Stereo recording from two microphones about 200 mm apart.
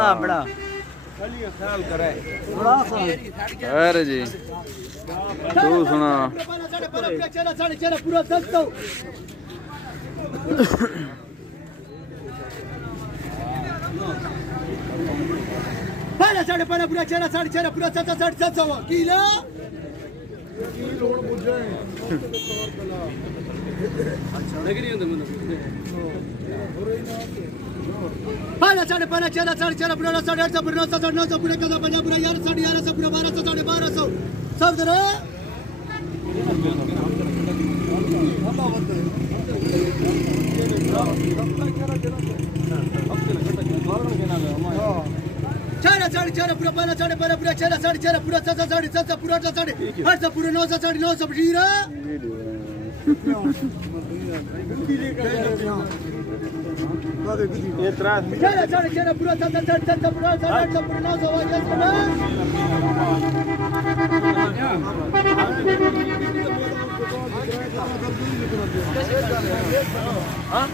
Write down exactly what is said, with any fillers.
बड़ा ख्याल करे अरे जी तू सुना साढ़े साढ़े पूरा पूरा चेहरा साढ़े चेहरा पूरा साढ़े साढ़े सात सौ किलो पाना साढ़े पाना चेहरा साढ़े चेहरा पूरा साढ़े आठ सौ पूरा साढ़े नौ सौ पूरा कदा पंजाब पूरा ग्यारह साढ़े ग्यारह सौ पूरा बारह सौ साढ़े बारह सौ सब जरा चेहरा साढ़े चेहरा पूरा पाना साढ़े बारह पूरा चेहरा साढ़े चेहरा पूरा सात सौ साढ़े सात सौ पूरा साढ़े आठ सौ पूरा नौ सौ साढ़े नौ सौ जीरा चेहरा साढ़े चेहरा पूरा सात सौ साढ़े सात सौ पूरा साढ़े आठ सौ पूरा नौ सौ हाँ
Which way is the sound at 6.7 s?
40° left (ahead or behind).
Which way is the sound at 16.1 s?
35° left (ahead or behind).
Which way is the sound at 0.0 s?
5° right (ahead or behind).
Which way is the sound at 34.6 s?
15° left (ahead or behind).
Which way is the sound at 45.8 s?
55° left (ahead or behind).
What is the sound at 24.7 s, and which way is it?
Speech, 60° right (ahead or behind).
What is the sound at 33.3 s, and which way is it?
Speech, 25° right (ahead or behind).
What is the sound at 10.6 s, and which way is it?
Speech, 15° left (ahead or behind).